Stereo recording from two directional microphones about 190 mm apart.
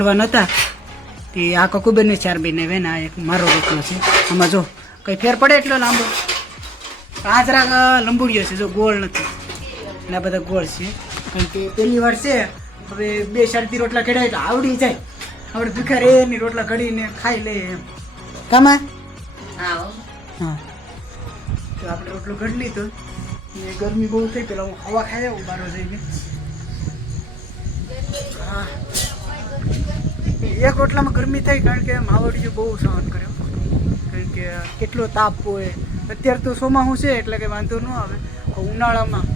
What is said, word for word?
નહોતા તે આ કકુબેનને ચાર બેને વેન આ એક મારો રોટલો છે આમાં જો કંઈ ફેર પડે એટલો લાંબો આ જરાક લંબુડિયો છે જો ગોળ નથી એટલે આ બધા ગોળ છે કારણ કે પહેલી વાર છે હવે બે શારથી રોટલા કઢાય તો આવડી જાય આપણે ભીખા રે એની રોટલા કઢીને ખાઈ લે એમ કામા હા હા તો આપણે રોટલો કઢી લીધો એ ગરમી બહુ થઈ પેલા હું હવા ખાઈ આવું બારો જઈને હા એક રોટલામાં ગરમી થઈ કારણ કે માવડીઓ બહુ સહન કર્યો કારણ કે કેટલો તાપ હોય અત્યારે તો ચોમાસું છે એટલે કે વાંધો ન આવે ઉનાળામાં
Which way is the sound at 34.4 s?
10° left (ahead or behind).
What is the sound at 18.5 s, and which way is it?
Speech, 20° left (ahead or behind).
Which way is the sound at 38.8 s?
5° left (ahead or behind).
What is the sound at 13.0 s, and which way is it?
A man's voice, 5° left (ahead or behind).